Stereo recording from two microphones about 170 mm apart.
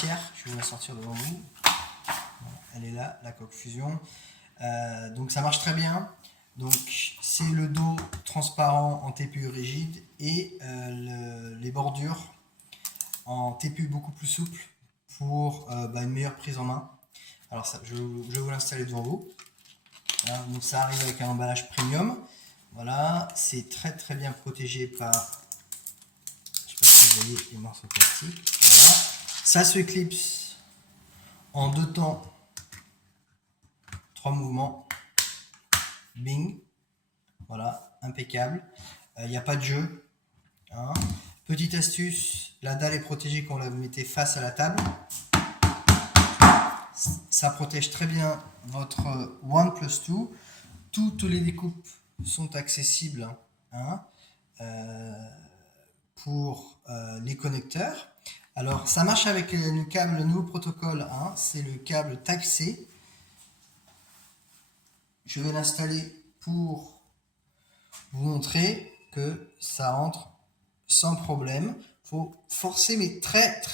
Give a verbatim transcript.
pierre, je vais la sortir devant vous. Elle est là, la coque fusion. Euh, donc ça marche très bien. Donc c'est le dos transparent en T P U rigide et euh, le, les bordures en T P U beaucoup plus souple pour euh, bah, une meilleure prise en main. Alors ça, je, je vais vous l'installer devant vous. Voilà, donc ça arrive avec un emballage premium. Voilà, c'est très très bien protégé par, je sais pas si vous voyez les morceaux plastiques. Voilà. Ça se clipse en deux temps, trois mouvements. Bing, voilà, impeccable. Il euh, n'y a pas de jeu. Hein. Petite astuce, la dalle est protégée quand vous la mettez face à la table. Ça protège très bien votre One Plus deux. Toutes les découpes sont accessibles hein, euh, pour euh, les connecteurs. Alors, ça marche avec le câble, le nouveau protocole, hein, c'est le câble Type-C. Je vais l'installer pour vous montrer que ça rentre sans problème. Il faut forcer, mais très, très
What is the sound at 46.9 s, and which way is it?
Speech, 35° left (ahead or behind).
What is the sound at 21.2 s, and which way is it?
Speech, 45° left (ahead or behind).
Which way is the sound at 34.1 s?
45° left (ahead or behind).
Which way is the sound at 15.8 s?
40° left (ahead or behind).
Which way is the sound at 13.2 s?
40° left (ahead or behind).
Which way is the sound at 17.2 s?
45° left (ahead or behind).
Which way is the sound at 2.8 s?
35° left (ahead or behind).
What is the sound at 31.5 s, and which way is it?
Speech, 45° left (ahead or behind).